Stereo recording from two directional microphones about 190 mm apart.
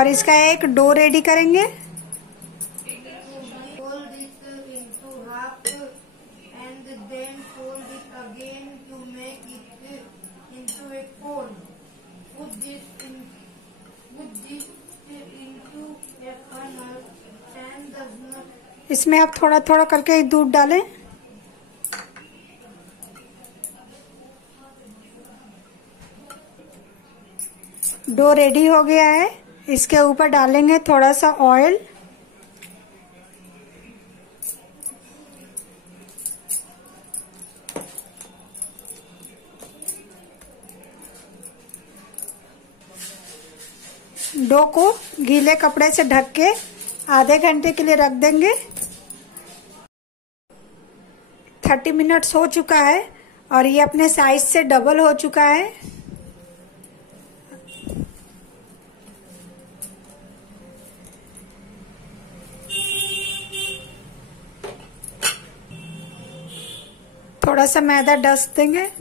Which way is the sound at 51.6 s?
40° left (ahead or behind).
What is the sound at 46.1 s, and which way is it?
A woman's voice, 40° left (ahead or behind).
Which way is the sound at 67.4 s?
45° left (ahead or behind).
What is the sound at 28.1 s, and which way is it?
A woman's voice, 35° left (ahead or behind).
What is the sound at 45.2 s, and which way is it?
Speech, 40° left (ahead or behind).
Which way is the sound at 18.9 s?
40° left (ahead or behind).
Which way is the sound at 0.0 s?
40° left (ahead or behind).